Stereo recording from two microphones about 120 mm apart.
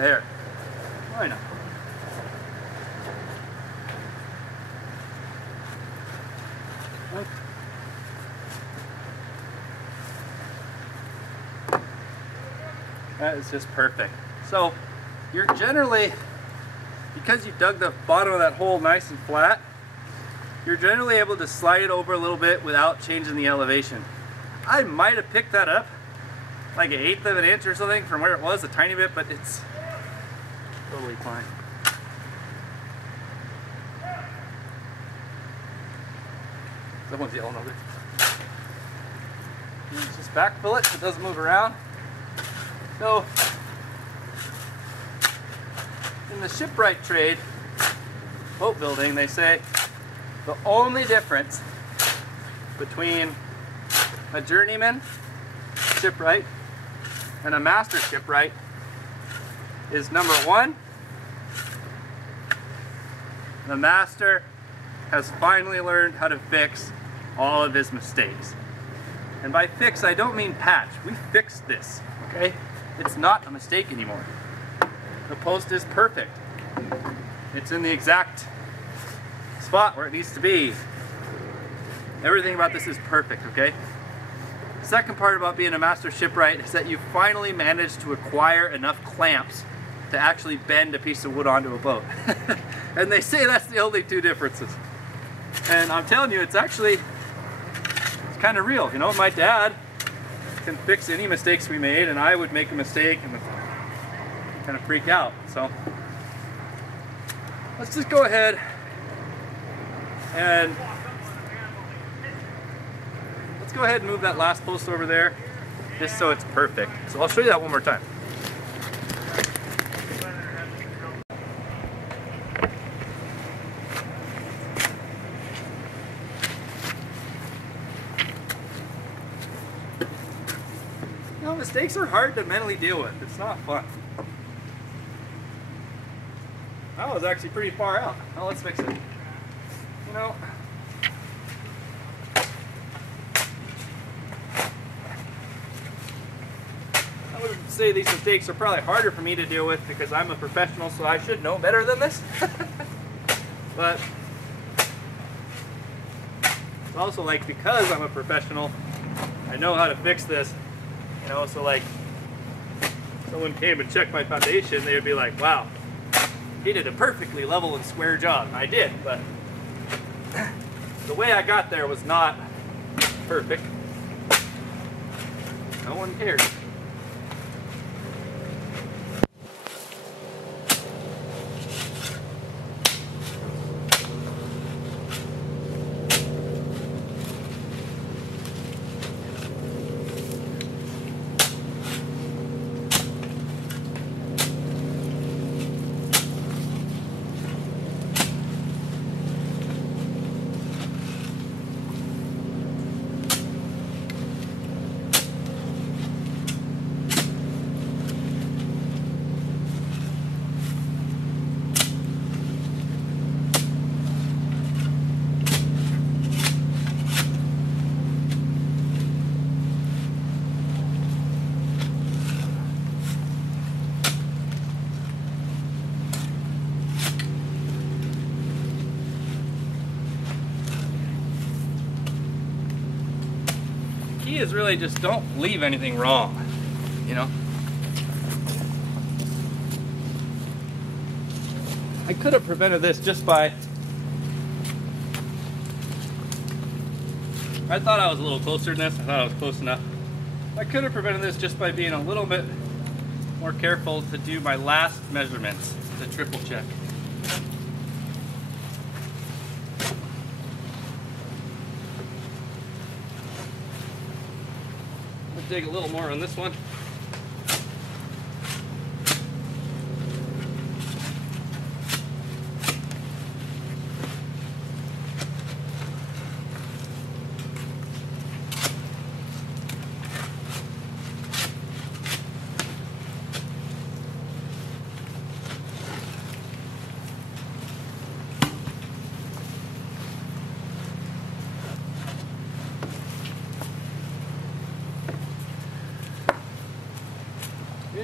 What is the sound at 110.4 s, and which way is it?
Speech, 20° left (ahead or behind).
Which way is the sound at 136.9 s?
25° left (ahead or behind).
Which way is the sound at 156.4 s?
15° left (ahead or behind).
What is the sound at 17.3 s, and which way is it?
Speech, 20° left (ahead or behind).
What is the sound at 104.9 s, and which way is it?
Speech, 25° left (ahead or behind).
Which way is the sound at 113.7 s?
20° left (ahead or behind).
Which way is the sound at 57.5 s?
20° left (ahead or behind).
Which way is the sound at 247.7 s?
5° left (ahead or behind).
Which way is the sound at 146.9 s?
20° left (ahead or behind).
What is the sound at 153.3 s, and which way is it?
Vehicle, 20° left (ahead or behind).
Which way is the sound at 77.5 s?
20° left (ahead or behind).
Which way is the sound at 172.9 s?
15° left (ahead or behind).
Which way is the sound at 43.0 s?
20° left (ahead or behind).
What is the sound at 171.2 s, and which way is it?
Speech, 20° left (ahead or behind).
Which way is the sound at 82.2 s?
20° left (ahead or behind).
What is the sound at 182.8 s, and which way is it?
Finger snapping, centre (ahead or behind).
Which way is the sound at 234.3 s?
10° left (ahead or behind).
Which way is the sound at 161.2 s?
20° left (ahead or behind).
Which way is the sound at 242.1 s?
50° right (ahead or behind).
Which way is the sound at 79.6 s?
20° left (ahead or behind).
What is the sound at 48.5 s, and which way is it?
Speech, 20° left (ahead or behind).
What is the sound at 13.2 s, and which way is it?
Speech, 25° left (ahead or behind).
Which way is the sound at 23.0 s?
20° left (ahead or behind).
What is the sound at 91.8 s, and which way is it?
Speech, 20° left (ahead or behind).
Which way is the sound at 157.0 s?
20° left (ahead or behind).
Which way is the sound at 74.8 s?
25° left (ahead or behind).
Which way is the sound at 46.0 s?
20° left (ahead or behind).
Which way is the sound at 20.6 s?
20° left (ahead or behind).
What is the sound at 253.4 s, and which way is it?
Speech, 10° left (ahead or behind).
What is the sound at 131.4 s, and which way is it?
Speech, 25° left (ahead or behind).